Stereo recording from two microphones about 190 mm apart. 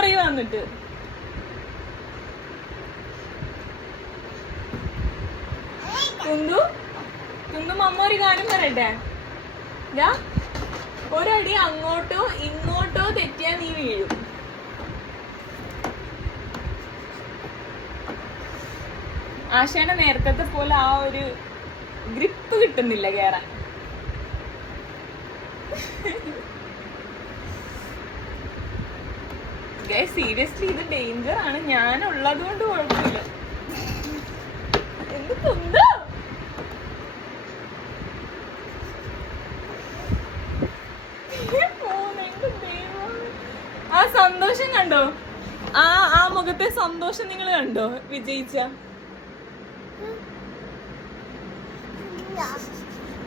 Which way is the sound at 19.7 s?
20° right (ahead or behind).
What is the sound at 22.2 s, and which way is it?
A woman's voice, 15° right (ahead or behind).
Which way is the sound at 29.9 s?
15° right (ahead or behind).